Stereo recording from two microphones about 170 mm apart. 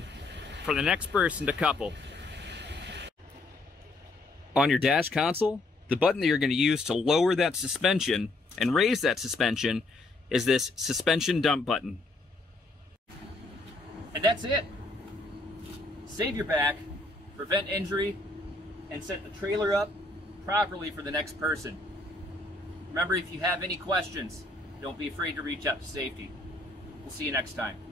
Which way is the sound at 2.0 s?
90° right.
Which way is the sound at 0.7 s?
5° right (ahead or behind).